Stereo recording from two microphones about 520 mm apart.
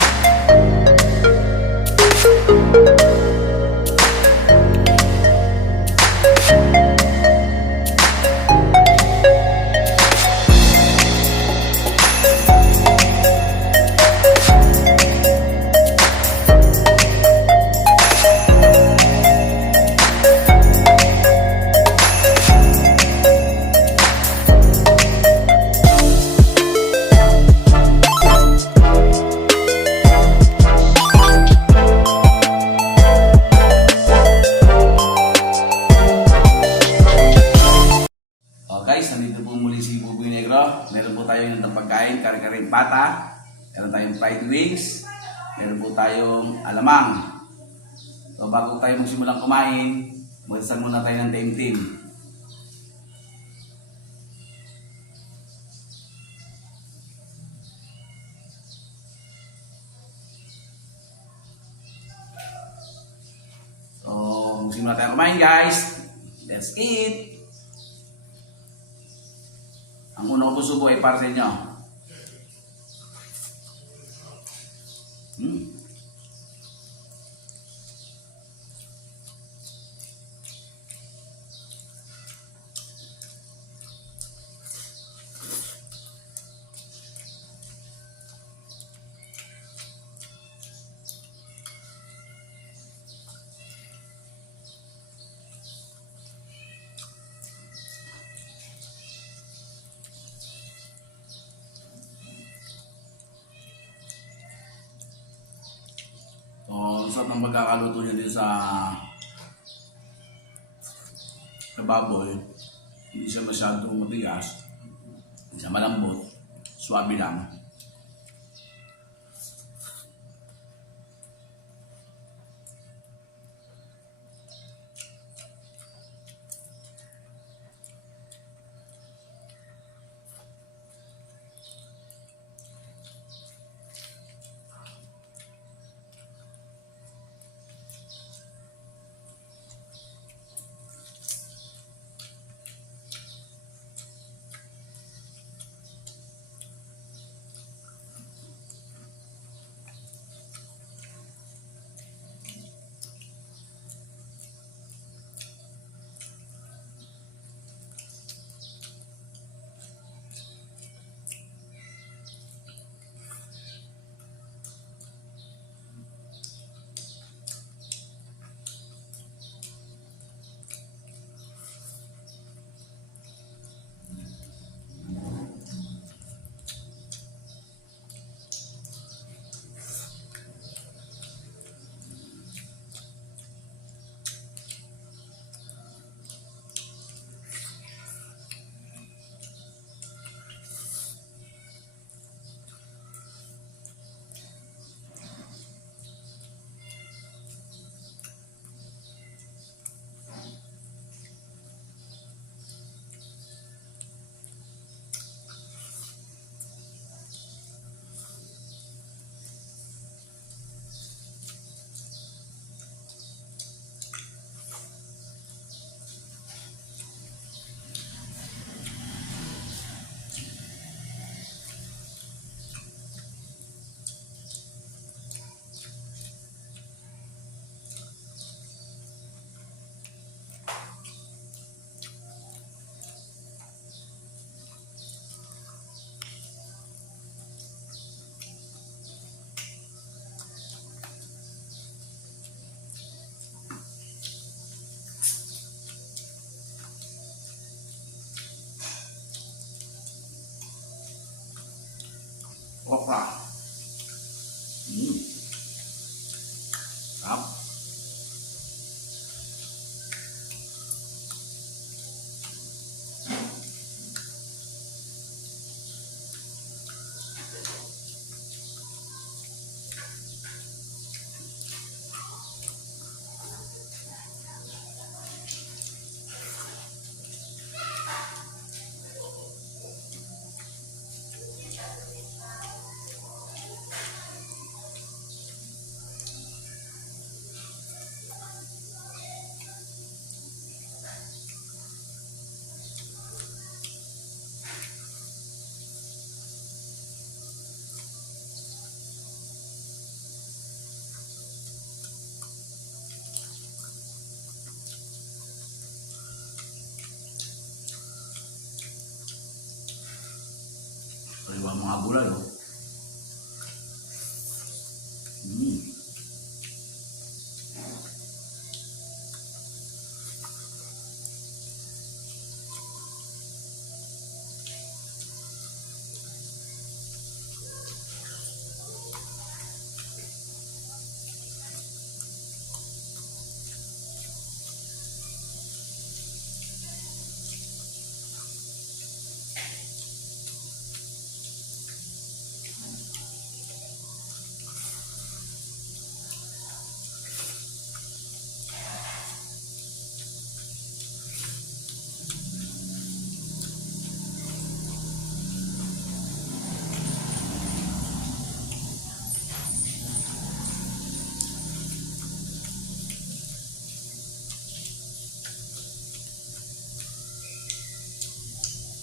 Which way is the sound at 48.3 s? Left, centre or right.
Left.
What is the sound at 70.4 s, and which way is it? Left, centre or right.
A man's voice, left.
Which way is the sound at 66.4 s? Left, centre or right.
Left.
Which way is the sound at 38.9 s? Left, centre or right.
Left.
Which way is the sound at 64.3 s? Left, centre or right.
Left.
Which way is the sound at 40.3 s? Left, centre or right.
Left.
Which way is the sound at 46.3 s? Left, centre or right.
Left.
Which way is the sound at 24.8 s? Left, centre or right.
Centre.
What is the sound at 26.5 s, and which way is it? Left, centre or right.
Music, centre.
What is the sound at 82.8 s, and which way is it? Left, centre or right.
Tick-tock, left.